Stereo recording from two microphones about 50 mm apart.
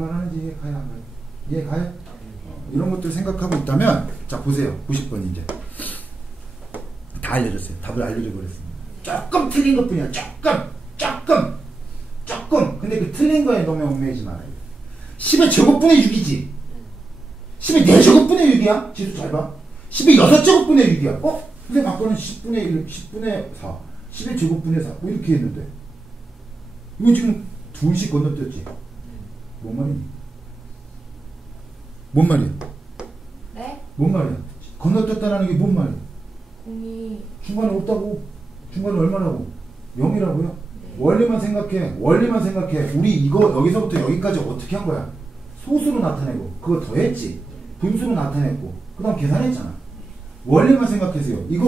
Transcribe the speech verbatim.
하는지 이해가요? 안 가요? 이해가요? 어, 이런 것들 생각하고 있다면 자 보세요. 구십 번 이제 다 알려줬어요. 답을 알려줘 버렸습니다. 조금 틀린 것 뿐이야. 조금 조금 조금 근데 그 틀린 거에 너무 얽매이지 말아요. 십의 제곱분의 육이지. 십의 네 제곱분의 육이야. 지수 잘 봐. 십의 여섯 제곱분의 육이야. 어? 근데 아까는 십분의 일, 십분의 사, 십의 제곱분의 사 뭐 이렇게 했는데 이거 지금 둘씩 건너뛰었지? 뭔 말이니? 뭔 말이야? 네? 뭔 말이야? 건너뛰었다는 게 뭔 말이야? 공이 중간에 없다고? 중간에 얼마라고? 영이라고요? 네. 원리만 생각해. 원리만 생각해. 우리 이거 여기서부터 여기까지 어떻게 한 거야? 소수로 나타내고 그거 더했지? 분수로 나타냈고 그 다음 계산했잖아. 원리만 생각하세요. 이거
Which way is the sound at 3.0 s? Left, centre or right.
Left.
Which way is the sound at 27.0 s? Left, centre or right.
Left.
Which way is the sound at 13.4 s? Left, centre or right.
Centre.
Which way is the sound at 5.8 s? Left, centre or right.
Left.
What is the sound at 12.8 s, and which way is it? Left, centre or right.
Speech, centre.